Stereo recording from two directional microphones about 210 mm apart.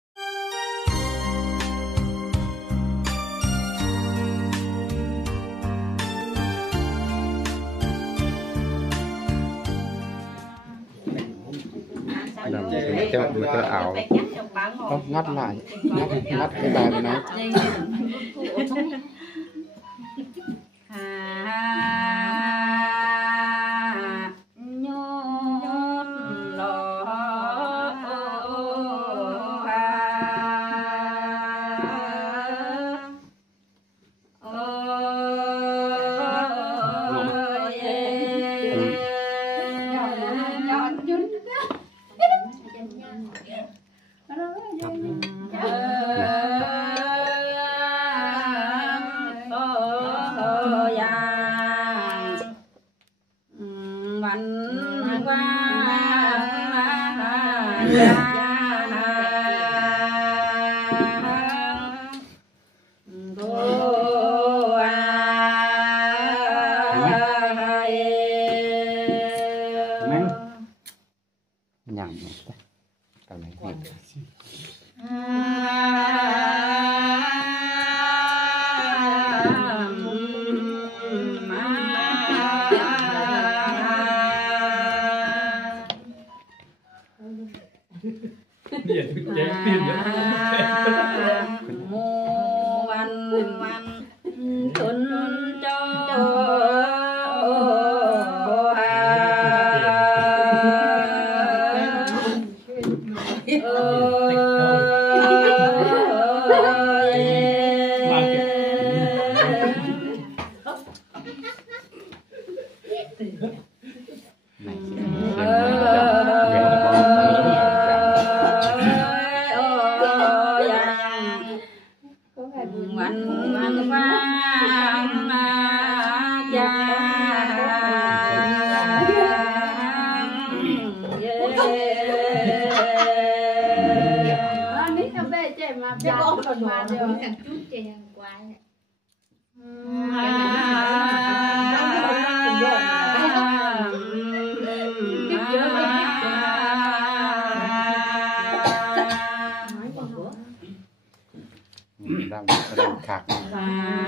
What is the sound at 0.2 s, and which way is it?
Music, centre (ahead or behind).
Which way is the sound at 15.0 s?
Centre (ahead or behind).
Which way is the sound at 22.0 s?
Centre (ahead or behind).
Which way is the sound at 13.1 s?
5° right (ahead or behind).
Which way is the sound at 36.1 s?
10° right (ahead or behind).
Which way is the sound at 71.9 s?
15° right (ahead or behind).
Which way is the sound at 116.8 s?
5° right (ahead or behind).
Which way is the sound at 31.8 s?
Centre (ahead or behind).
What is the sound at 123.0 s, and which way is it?
Singing, centre (ahead or behind).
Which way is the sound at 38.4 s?
10° right (ahead or behind).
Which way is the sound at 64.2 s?
5° right (ahead or behind).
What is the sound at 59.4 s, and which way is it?
Music, 5° right (ahead or behind).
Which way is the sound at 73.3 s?
5° right (ahead or behind).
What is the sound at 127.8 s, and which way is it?
Music, 5° right (ahead or behind).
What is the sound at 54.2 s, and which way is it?
Singing, 15° right (ahead or behind).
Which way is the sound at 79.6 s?
Centre (ahead or behind).